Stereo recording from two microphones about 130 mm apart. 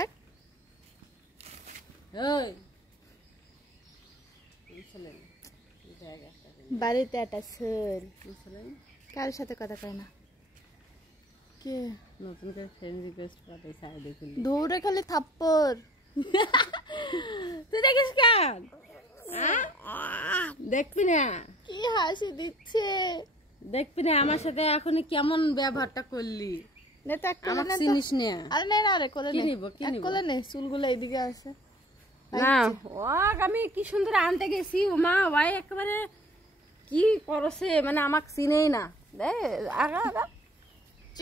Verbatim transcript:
বাড়িতে একটা ছেল কার সাথে কথা কয় না কে নতুন করে ফ্রেন্ড রিকোয়েস্ট পাঠাইছে আর দেখুন দৌড়ে খালি থাপ্পড় তুই দেখিস কেন দেখবি না কি হাসি দিচ্ছে দেখবি না আমার সাথে এখন কেমন ব্যবহারটা করলি নে তো একটা না চিনিস না আরে না না রে কোলে নে কি নিব কি নিব কোলে নে চুলগুলো এইদিকে আছে না ও আমি কি সুন্দর আনতে গেছি ওমা ভাই একেবারে কি করছে মানে আমাকে চিনেই না দে আগা আগা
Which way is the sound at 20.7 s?
70° left (ahead or behind).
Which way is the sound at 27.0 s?
15° left (ahead or behind).